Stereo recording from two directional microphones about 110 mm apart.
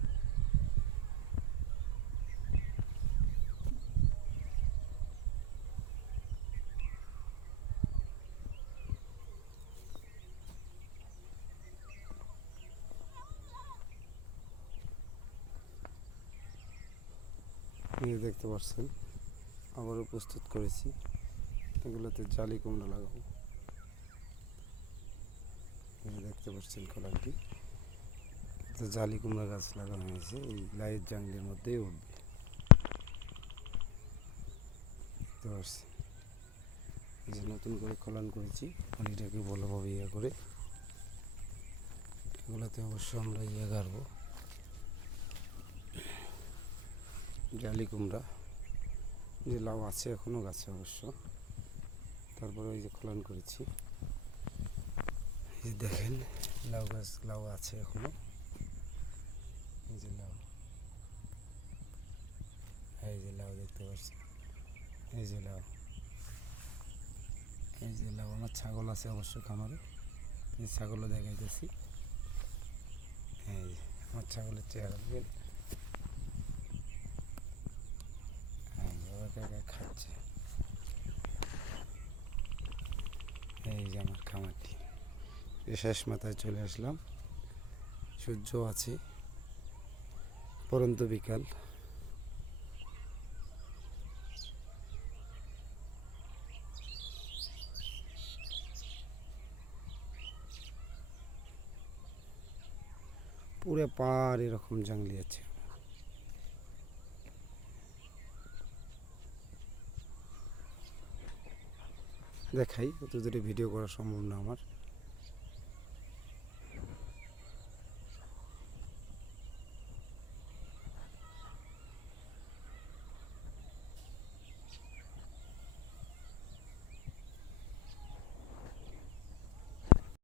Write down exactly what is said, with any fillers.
দেখতে পাচ্ছেন আবারও প্রস্তুত করেছি, এগুলোতে জালি কুমড়া লাগাবো। দেখতে পাচ্ছেন কলারটি জালি কুমড়া গাছ লাগানো হয়েছে, এই লাইট জাংলের মধ্যেই উঠবে। দেখতে পাচ্ছেন এই যে নতুন করে খোলান করেছি, পানিটাকে ভালোভাবে ইয়ে করে এগুলোতে অবশ্য আমরা ইয়ে গাড়বো জালি কুমড়া। যে লাউ আছে এখনও গাছে অবশ্য, তারপরে ওই যে খোলান করেছি, এই যে দেখেন লাউ গাছ, লাউ আছে এখনো, এই যে লাউ, এই যে লাউ দেখতে পাচ্ছি, এই যে লাউ, এই যে লাউ। আমার ছাগল আছে অবশ্য খামারে, এই ছাগলও দেখাইতেছি। এই যে আমার ছাগলের চেহারা খাচ্ছে, এই যে আমার খামারটি। শেষ মাথায় চলে আসলাম, সূর্য আছে, পরন্ত বিকাল। পুরো পার এরকম জঙ্গলি আছে। দেখাই, অত দূরে ভিডিও করা সম্ভব না আমার।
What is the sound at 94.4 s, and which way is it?
Bird, 30° right (ahead or behind).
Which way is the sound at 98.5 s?
15° left (ahead or behind).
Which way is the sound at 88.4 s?
5° left (ahead or behind).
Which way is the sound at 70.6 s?
15° right (ahead or behind).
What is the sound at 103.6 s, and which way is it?
Speech, 5° right (ahead or behind).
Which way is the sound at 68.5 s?
25° right (ahead or behind).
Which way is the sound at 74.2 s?
15° right (ahead or behind).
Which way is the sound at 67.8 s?
30° right (ahead or behind).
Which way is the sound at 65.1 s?
25° right (ahead or behind).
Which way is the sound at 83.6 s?
15° right (ahead or behind).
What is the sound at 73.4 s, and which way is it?
Speech, 5° right (ahead or behind).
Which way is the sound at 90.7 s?
10° right (ahead or behind).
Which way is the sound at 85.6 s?
5° right (ahead or behind).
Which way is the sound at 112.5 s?
5° right (ahead or behind).